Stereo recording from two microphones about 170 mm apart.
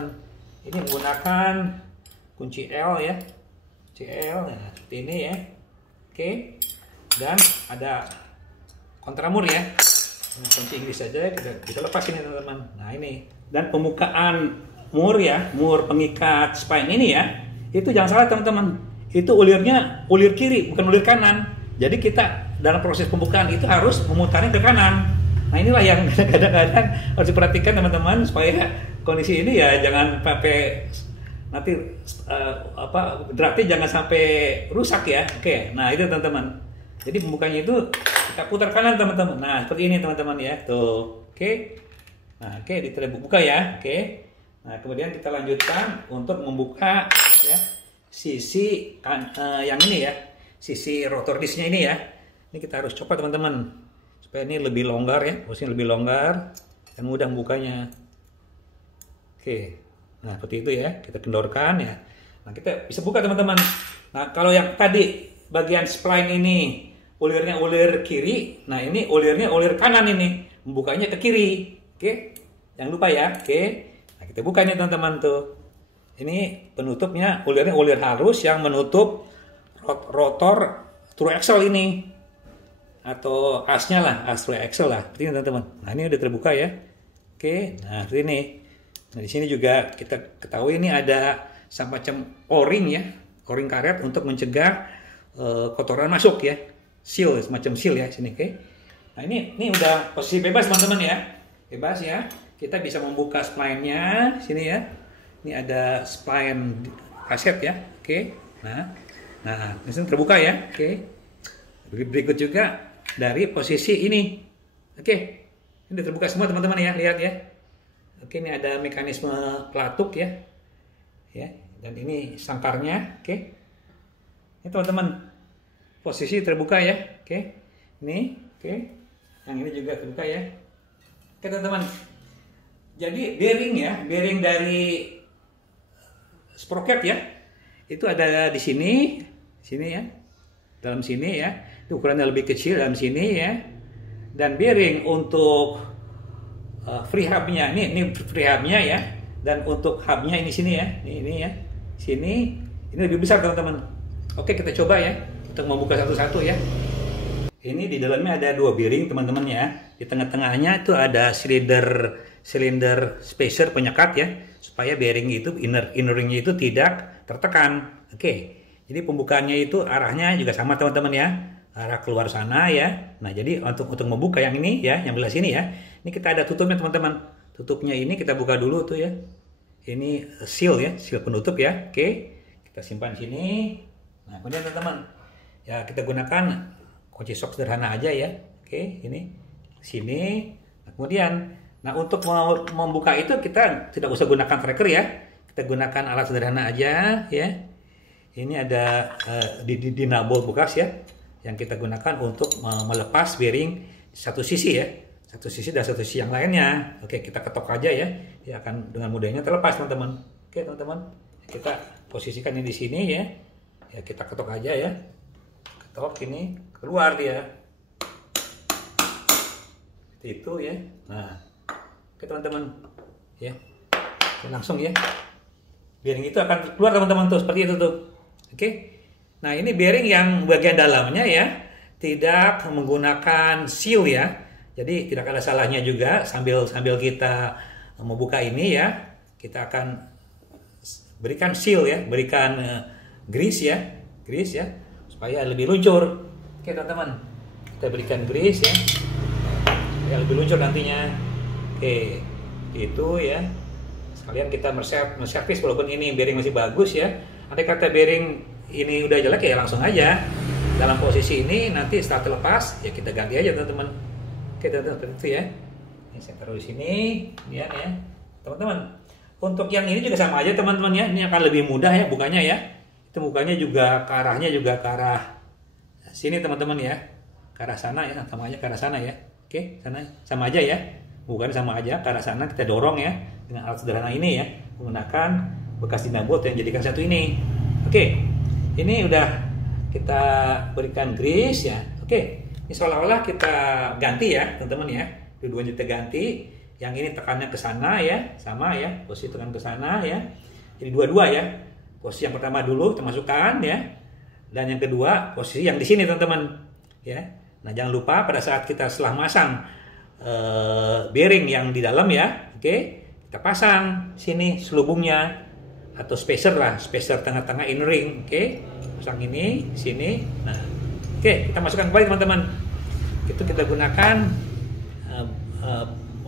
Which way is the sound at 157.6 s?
40° left (ahead or behind).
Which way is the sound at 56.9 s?
40° left (ahead or behind).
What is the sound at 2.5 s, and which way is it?
A man's voice, 40° left (ahead or behind).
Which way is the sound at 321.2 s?
45° left (ahead or behind).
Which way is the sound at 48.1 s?
40° left (ahead or behind).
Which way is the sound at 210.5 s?
35° left (ahead or behind).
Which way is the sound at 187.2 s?
45° left (ahead or behind).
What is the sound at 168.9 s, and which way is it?
Speech, 50° left (ahead or behind).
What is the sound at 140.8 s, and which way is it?
Speech, 60° left (ahead or behind).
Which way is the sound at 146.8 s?
50° left (ahead or behind).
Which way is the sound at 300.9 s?
45° left (ahead or behind).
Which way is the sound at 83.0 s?
40° left (ahead or behind).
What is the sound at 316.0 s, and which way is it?
Speech, 45° left (ahead or behind).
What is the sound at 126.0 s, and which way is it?
Speech, 60° left (ahead or behind).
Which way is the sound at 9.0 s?
45° left (ahead or behind).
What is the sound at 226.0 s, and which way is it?
A man's voice, 30° left (ahead or behind).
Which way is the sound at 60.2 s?
35° left (ahead or behind).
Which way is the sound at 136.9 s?
50° left (ahead or behind).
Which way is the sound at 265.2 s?
50° left (ahead or behind).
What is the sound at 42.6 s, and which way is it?
Speech, 45° left (ahead or behind).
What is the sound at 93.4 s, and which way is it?
Speech, 55° left (ahead or behind).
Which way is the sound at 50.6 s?
65° left (ahead or behind).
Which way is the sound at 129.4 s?
30° left (ahead or behind).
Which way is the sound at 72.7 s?
30° left (ahead or behind).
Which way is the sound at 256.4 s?
40° left (ahead or behind).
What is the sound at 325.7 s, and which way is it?
Speech, 45° left (ahead or behind).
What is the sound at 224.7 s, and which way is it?
Speech, 30° left (ahead or behind).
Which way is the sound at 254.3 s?
40° left (ahead or behind).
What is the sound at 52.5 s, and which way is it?
Speech, 50° left (ahead or behind).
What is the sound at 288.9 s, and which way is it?
Speech, 35° left (ahead or behind).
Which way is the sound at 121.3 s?
45° left (ahead or behind).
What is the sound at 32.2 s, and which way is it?
Speech, 40° left (ahead or behind).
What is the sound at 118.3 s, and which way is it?
Speech, 55° left (ahead or behind).